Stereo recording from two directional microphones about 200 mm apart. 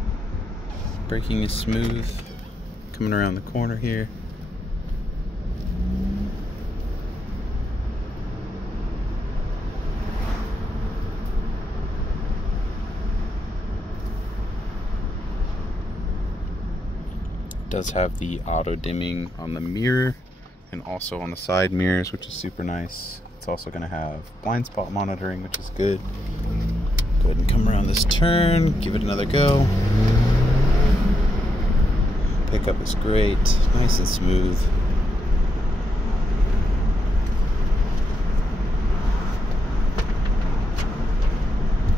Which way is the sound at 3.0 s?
50° left (ahead or behind).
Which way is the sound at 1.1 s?
30° left (ahead or behind).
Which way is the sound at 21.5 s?
15° left (ahead or behind).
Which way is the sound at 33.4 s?
90° left.